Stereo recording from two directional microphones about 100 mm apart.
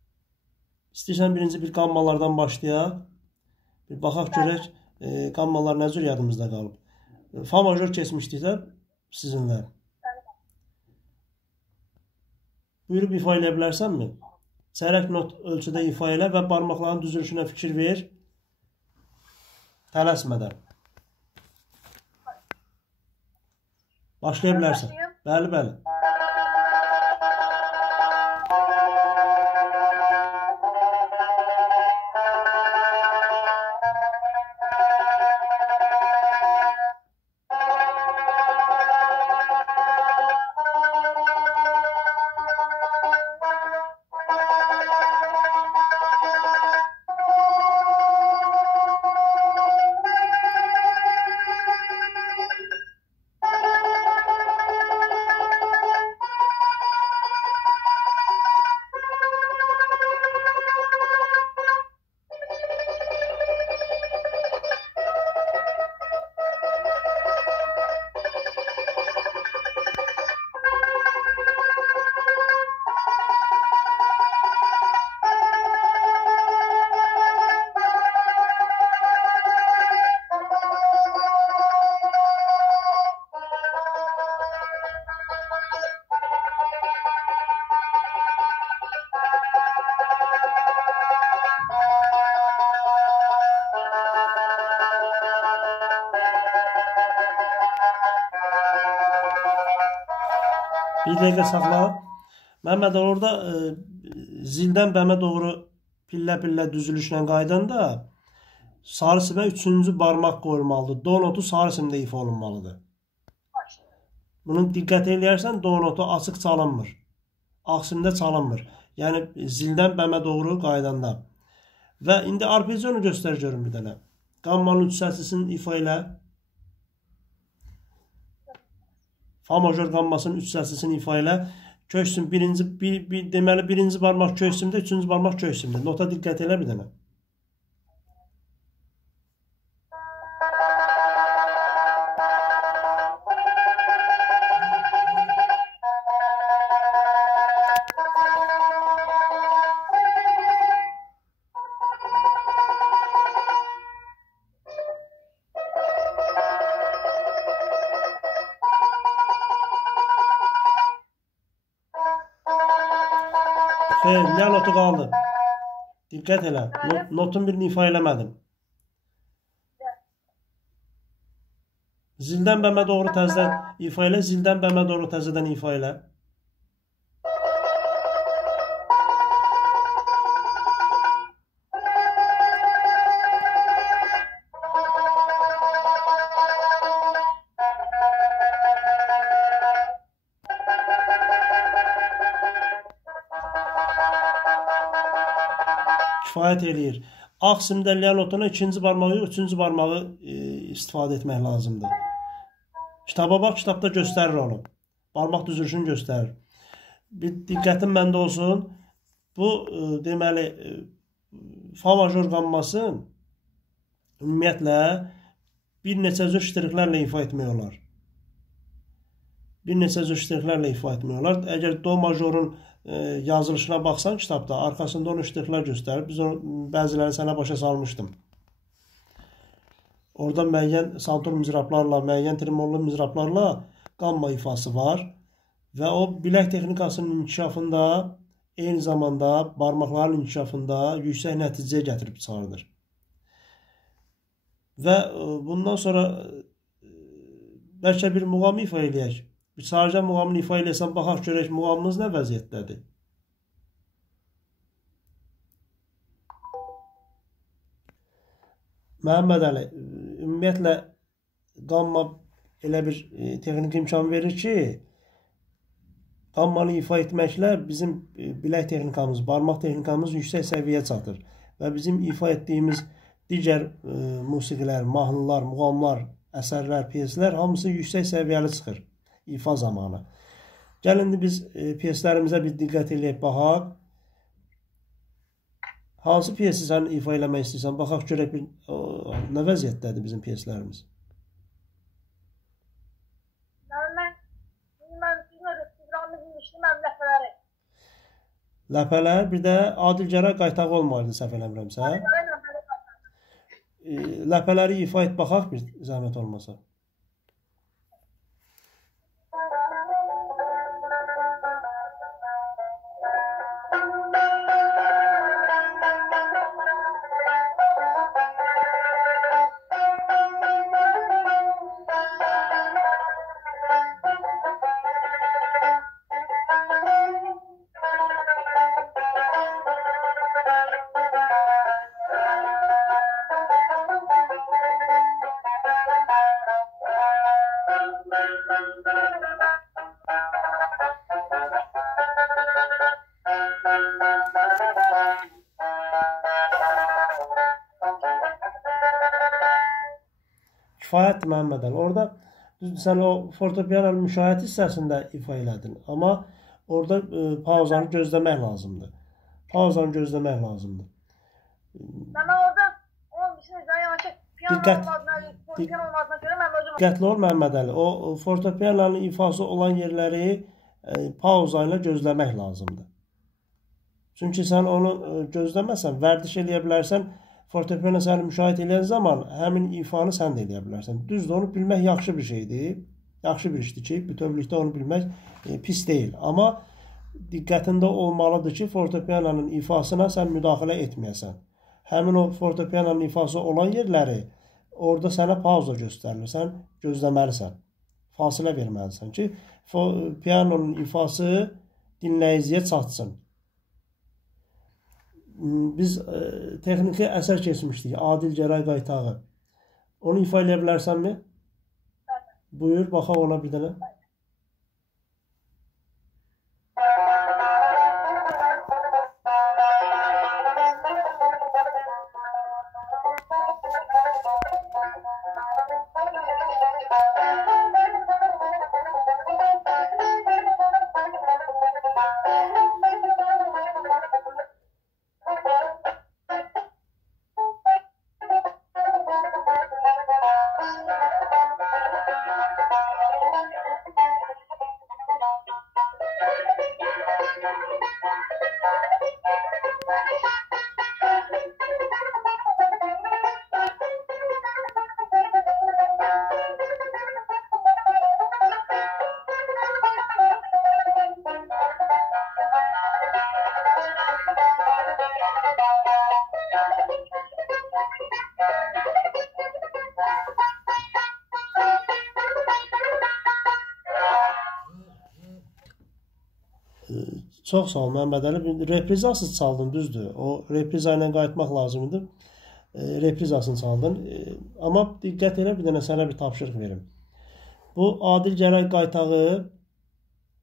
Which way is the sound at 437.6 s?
30° right (ahead or behind).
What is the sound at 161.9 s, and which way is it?
Music, 30° right (ahead or behind).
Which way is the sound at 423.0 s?
25° right (ahead or behind).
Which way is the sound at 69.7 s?
30° right (ahead or behind).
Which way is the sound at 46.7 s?
30° right (ahead or behind).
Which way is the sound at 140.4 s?
30° right (ahead or behind).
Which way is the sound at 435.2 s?
30° right (ahead or behind).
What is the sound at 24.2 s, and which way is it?
Speech, 55° right (ahead or behind).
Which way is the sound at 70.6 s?
30° right (ahead or behind).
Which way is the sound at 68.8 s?
30° right (ahead or behind).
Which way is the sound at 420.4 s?
25° right (ahead or behind).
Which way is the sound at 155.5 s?
30° right (ahead or behind).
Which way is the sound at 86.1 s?
25° right (ahead or behind).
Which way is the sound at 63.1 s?
30° right (ahead or behind).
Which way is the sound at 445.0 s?
30° right (ahead or behind).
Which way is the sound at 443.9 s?
35° right (ahead or behind).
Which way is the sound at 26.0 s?
25° right (ahead or behind).